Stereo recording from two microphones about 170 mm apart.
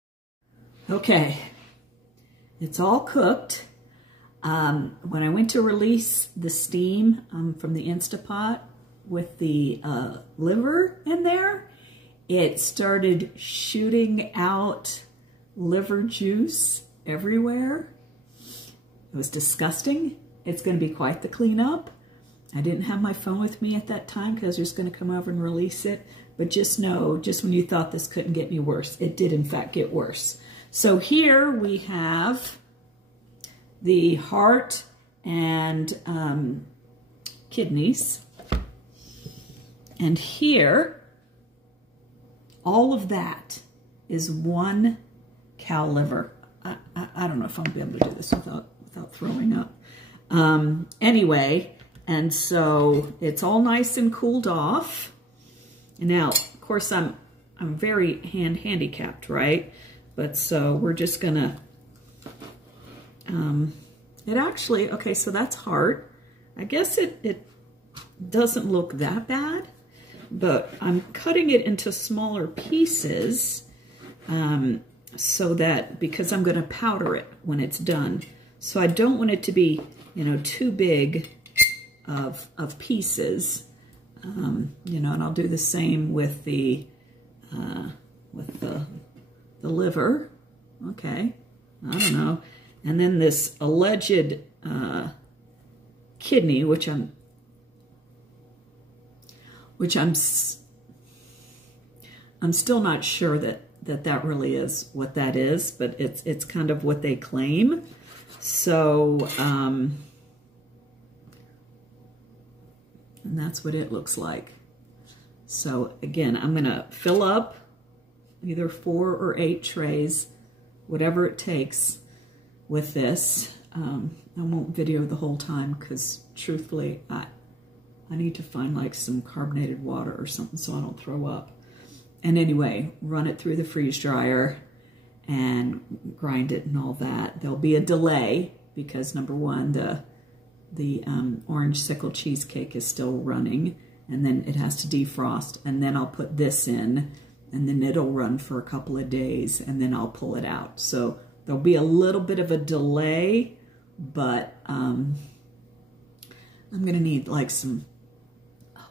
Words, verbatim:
Okay, it's all cooked. Um, when I went to release the steam um, from the Instapot with the uh, liver in there, it started shooting out liver juice everywhere. It was disgusting. It's going to be quite the cleanup. I didn't have my phone with me at that time because I was going to come over and release it. But just know, just when you thought this couldn't get any worse, it did in fact get worse. So here we have the heart and um, kidneys. And here, all of that is one cow liver. I, I, I don't know if I'm going to be able to do this without, without throwing up. Um, anyway, and so it's all nice and cooled off. Now, of course, I'm, I'm very hand handicapped, right? But so we're just going to, um, it actually, okay, so that's heart. I guess it, it doesn't look that bad, but I'm cutting it into smaller pieces um, so that, because I'm going to powder it when it's done. So I don't want it to be, you know, too big of, of pieces, um, you know, and I'll do the same with the, uh, with the, the liver. Okay. I don't know. And then this alleged uh, kidney, which I'm, which I'm, I'm still not sure that that that really is what that is, but it's it's kind of what they claim. So, um, and that's what it looks like. So again, I'm gonna fill up either four or eight trays, whatever it takes with this. Um, I won't video the whole time because truthfully, I, I need to find like some carbonated water or something so I don't throw up. And anyway, run it through the freeze dryer and grind it and all that. There'll be a delay because number one, the, the um, orange sickle cheesecake is still running and then it has to defrost and then I'll put this in and then it'll run for a couple of days and then I'll pull it out. So there'll be a little bit of a delay, but um, I'm gonna need like some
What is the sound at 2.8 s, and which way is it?
Speech, 25° left (ahead or behind).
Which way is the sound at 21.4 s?
25° left (ahead or behind).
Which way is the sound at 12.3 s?
25° left (ahead or behind).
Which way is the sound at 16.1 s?
25° left (ahead or behind).